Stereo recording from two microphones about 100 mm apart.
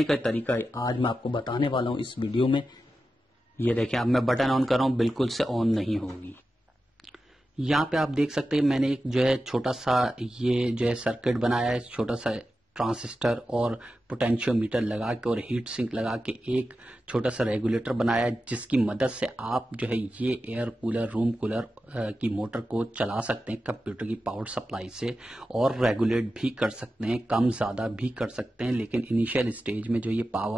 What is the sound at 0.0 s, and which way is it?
A man's voice, 5° left (ahead or behind).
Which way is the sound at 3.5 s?
15° left (ahead or behind).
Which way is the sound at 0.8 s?
55° left (ahead or behind).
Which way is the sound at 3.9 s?
Centre (ahead or behind).